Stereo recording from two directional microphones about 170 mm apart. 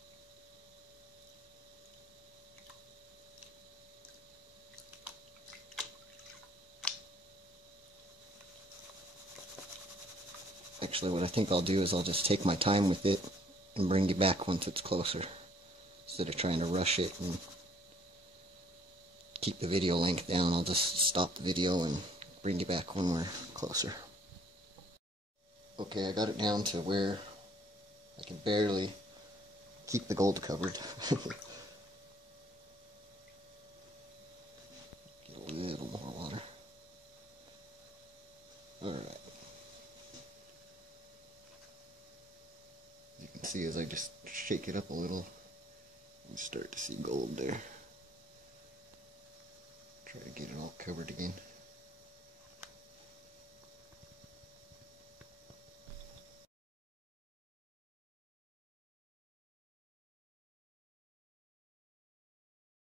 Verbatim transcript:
Actually, what I think I'll do is I'll just take my time with it and bring it back once it's closer, instead of trying to rush it and keep the video length down. I'll just stop the video and bring it back when we're closer. Okay, I got it down to where I can barely keep the gold covered. Get a little more water. Alright. You can see as I just shake it up a little, you start to see gold there. Try to get it all covered again.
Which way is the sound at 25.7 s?
25° right (ahead or behind).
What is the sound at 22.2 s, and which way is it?
Speech, 40° right (ahead or behind).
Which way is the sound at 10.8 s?
35° right (ahead or behind).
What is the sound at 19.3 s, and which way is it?
Speech, 35° right (ahead or behind).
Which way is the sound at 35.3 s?
35° right (ahead or behind).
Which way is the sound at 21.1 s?
30° right (ahead or behind).